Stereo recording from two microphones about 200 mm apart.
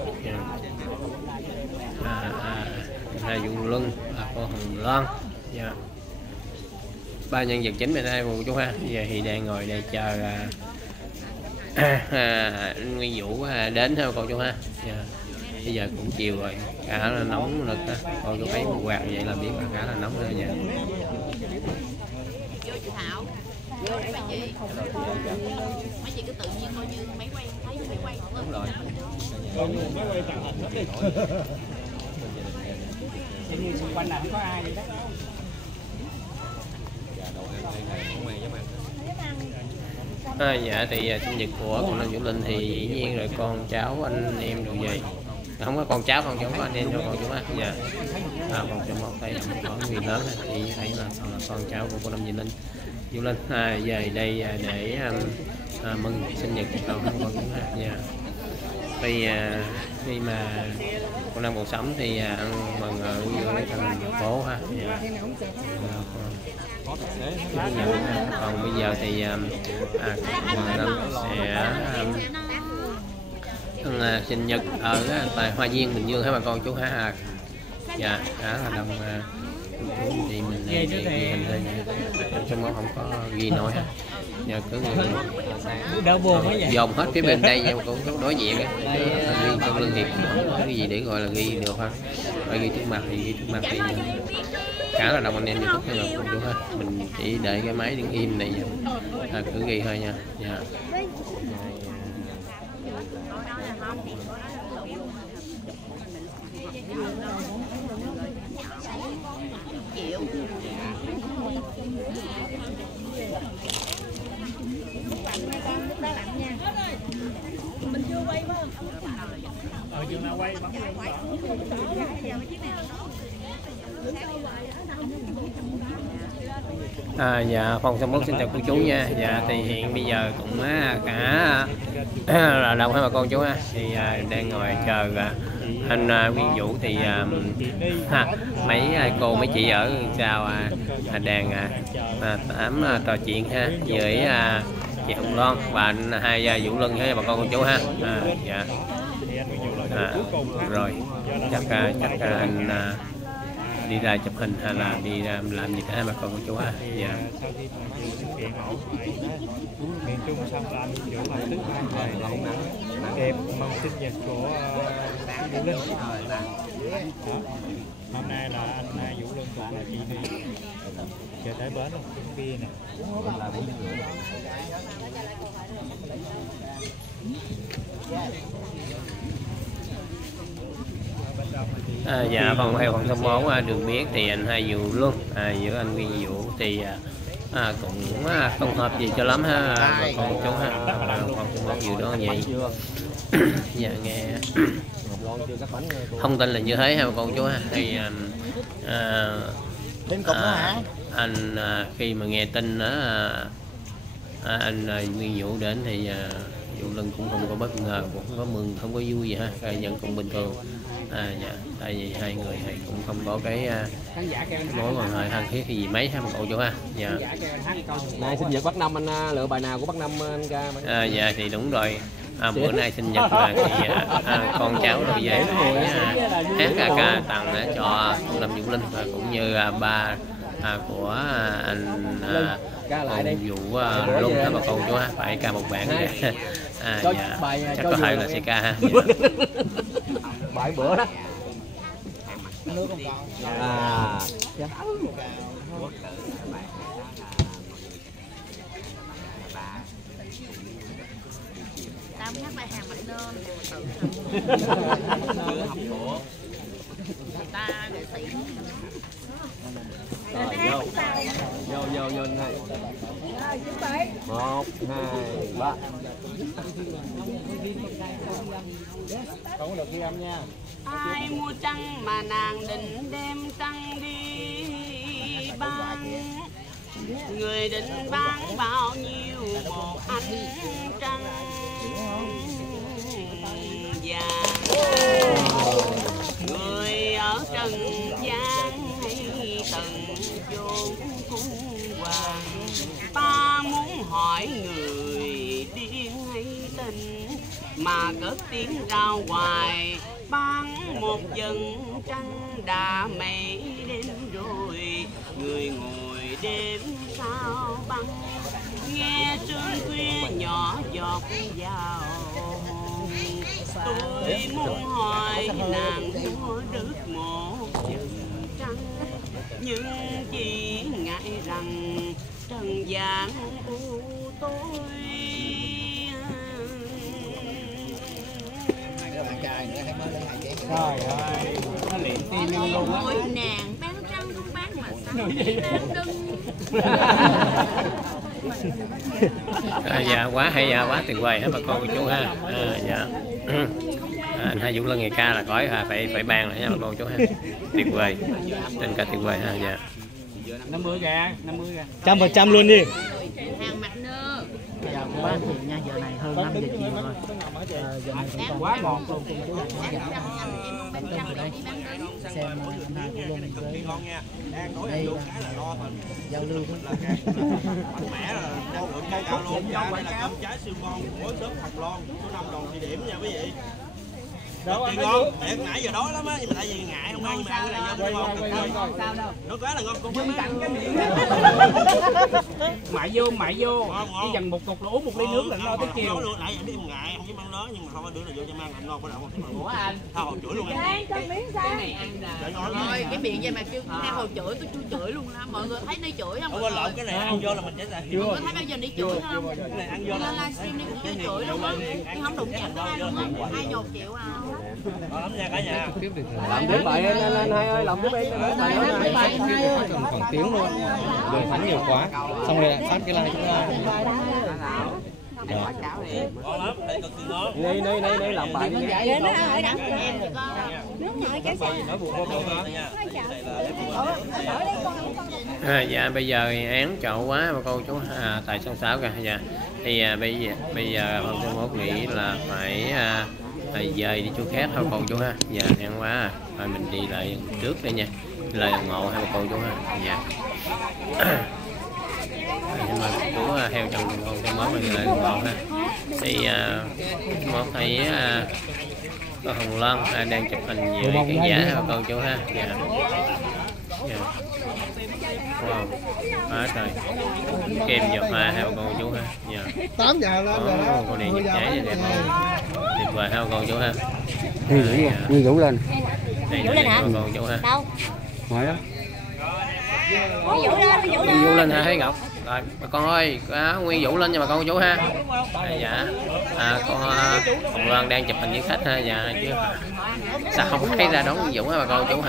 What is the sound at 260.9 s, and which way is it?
Speech, 55° left (ahead or behind).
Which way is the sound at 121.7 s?
50° left (ahead or behind).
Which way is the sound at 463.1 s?
Centre (ahead or behind).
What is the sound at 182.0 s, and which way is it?
Speech, centre (ahead or behind).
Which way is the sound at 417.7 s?
25° right (ahead or behind).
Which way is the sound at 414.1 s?
35° right (ahead or behind).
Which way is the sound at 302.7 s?
Centre (ahead or behind).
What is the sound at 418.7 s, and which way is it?
Speech, 40° right (ahead or behind).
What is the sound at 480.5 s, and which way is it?
Speech, centre (ahead or behind).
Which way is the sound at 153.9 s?
Centre (ahead or behind).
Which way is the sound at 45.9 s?
Centre (ahead or behind).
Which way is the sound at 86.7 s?
Centre (ahead or behind).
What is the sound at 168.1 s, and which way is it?
Speech, 45° left (ahead or behind).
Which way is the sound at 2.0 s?
Centre (ahead or behind).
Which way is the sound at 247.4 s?
55° left (ahead or behind).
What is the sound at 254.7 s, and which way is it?
Speech, 5° left (ahead or behind).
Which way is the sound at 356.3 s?
20° left (ahead or behind).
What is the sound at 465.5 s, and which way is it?
Speech, 15° right (ahead or behind).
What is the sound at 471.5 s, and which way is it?
Speech, centre (ahead or behind).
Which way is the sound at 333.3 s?
5° right (ahead or behind).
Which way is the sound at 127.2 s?
Centre (ahead or behind).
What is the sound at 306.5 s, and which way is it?
Music, centre (ahead or behind).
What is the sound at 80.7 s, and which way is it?
Speech, 60° left (ahead or behind).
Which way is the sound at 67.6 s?
Centre (ahead or behind).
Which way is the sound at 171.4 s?
45° left (ahead or behind).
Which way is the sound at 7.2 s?
Centre (ahead or behind).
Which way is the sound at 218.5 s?
Centre (ahead or behind).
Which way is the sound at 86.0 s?
55° left (ahead or behind).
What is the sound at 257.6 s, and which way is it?
Speech, centre (ahead or behind).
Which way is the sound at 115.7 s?
45° left (ahead or behind).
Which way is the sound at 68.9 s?
Centre (ahead or behind).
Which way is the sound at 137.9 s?
Centre (ahead or behind).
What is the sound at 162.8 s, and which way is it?
Speech, 45° left (ahead or behind).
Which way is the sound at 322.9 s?
Centre (ahead or behind).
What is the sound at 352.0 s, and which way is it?
A man's voice, 45° left (ahead or behind).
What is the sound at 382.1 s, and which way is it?
Speech, 20° right (ahead or behind).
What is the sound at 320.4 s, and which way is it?
Speech, centre (ahead or behind).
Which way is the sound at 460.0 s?
55° left (ahead or behind).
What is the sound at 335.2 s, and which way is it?
Speech, 10° right (ahead or behind).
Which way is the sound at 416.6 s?
Centre (ahead or behind).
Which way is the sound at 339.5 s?
Centre (ahead or behind).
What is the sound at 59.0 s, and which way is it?
A man's voice, centre (ahead or behind).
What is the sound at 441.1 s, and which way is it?
Speech, centre (ahead or behind).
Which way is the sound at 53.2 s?
Centre (ahead or behind).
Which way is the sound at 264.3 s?
5° right (ahead or behind).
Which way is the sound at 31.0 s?
25° left (ahead or behind).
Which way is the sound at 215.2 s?
Centre (ahead or behind).